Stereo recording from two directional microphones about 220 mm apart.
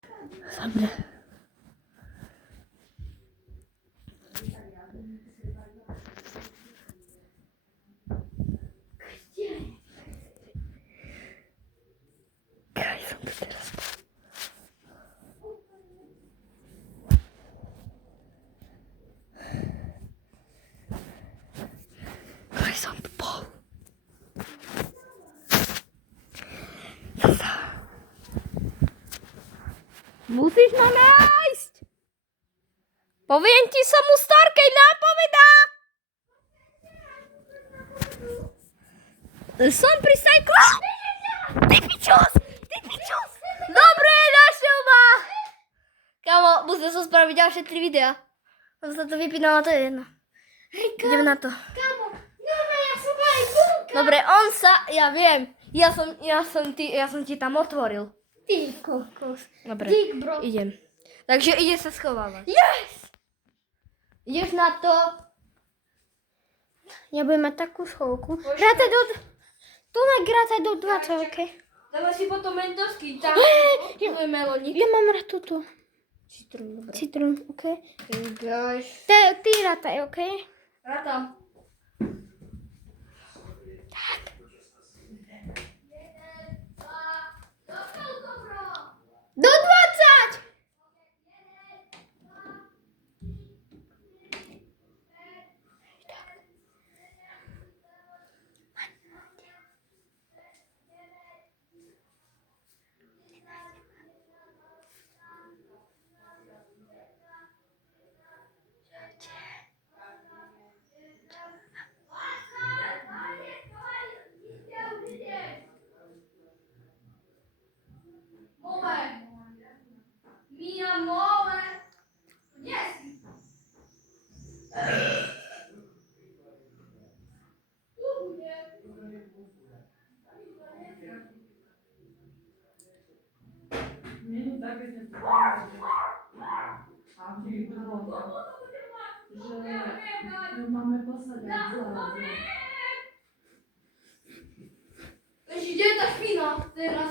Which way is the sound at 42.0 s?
30° right (ahead or behind).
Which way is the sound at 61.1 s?
30° right (ahead or behind).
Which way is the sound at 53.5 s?
10° right (ahead or behind).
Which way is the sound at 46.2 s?
25° right (ahead or behind).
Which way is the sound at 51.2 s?
15° right (ahead or behind).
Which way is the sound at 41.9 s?
20° right (ahead or behind).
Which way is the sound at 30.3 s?
35° right (ahead or behind).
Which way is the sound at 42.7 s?
5° right (ahead or behind).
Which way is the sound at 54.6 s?
30° left (ahead or behind).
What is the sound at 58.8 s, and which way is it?
A child's voice, 50° right (ahead or behind).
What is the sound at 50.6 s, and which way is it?
Speech, 40° right (ahead or behind).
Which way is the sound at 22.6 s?
5° right (ahead or behind).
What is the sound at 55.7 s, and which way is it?
A woman's voice, 10° left (ahead or behind).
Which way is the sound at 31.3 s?
40° right (ahead or behind).